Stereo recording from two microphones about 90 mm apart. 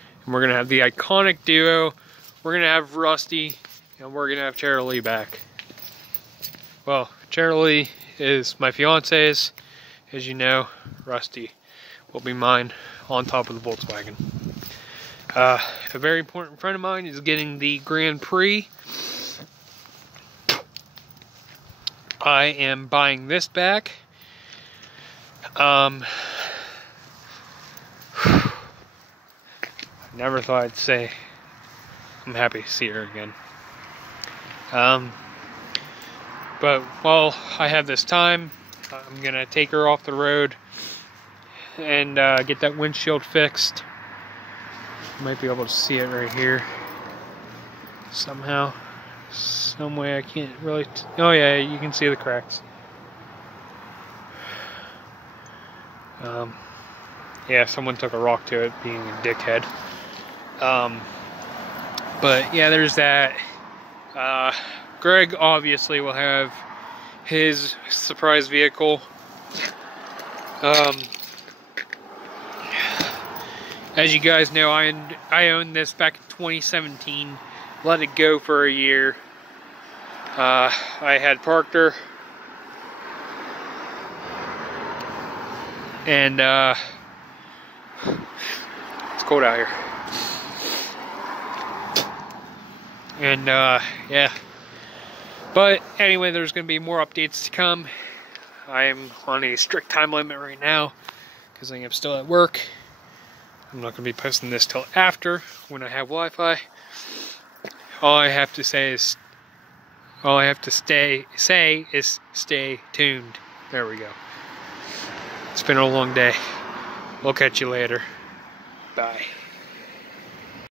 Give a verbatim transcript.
And we're gonna have the iconic duo. We're gonna have Rusty, and we're gonna have Cherilee back. Well, Cherilee is my fiance's. As you know, Rusty will be mine on top of the Volkswagen. Uh, a very important friend of mine is getting the Grand Prix. I am buying this back. Um, I never thought I'd say I'm happy to see her again. Um, but while I have this time, I'm gonna take her off the road and uh, get that windshield fixed. You might be able to see it right here somehow, some way. I can't really t oh yeah, you can see the cracks. Um, yeah, someone took a rock to it, being a dickhead. Um, but yeah, there's that. uh, Greg obviously will have his surprise vehicle. Um, as you guys know, I I owned this back in twenty seventeen. Let it go for a year. Uh, I had parked her, and uh, it's cold out here. And uh, yeah. But anyway, there's going to be more updates to come. I am on a strict time limit right now because I am still at work. I'm not going to be posting this till after, when I have Wi-Fi. All I have to say is, all I have to stay say is stay tuned. There we go. It's been a long day. We'll catch you later. Bye.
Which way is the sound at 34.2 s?
10° left (ahead or behind).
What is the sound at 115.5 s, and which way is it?
Speech, 5° left (ahead or behind).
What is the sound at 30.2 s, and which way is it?
Speech, 15° left (ahead or behind).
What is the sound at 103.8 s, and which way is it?
Speech, 5° right (ahead or behind).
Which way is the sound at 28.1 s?
5° left (ahead or behind).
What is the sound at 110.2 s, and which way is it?
Speech, 10° left (ahead or behind).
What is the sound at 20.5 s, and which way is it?
Chop, 10° left (ahead or behind).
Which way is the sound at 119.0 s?
60° right (ahead or behind).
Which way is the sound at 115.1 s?
Centre (ahead or behind).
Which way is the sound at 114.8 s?
15° left (ahead or behind).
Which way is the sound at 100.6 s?
15° left (ahead or behind).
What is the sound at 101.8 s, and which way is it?
Speech, 75° left (ahead or behind).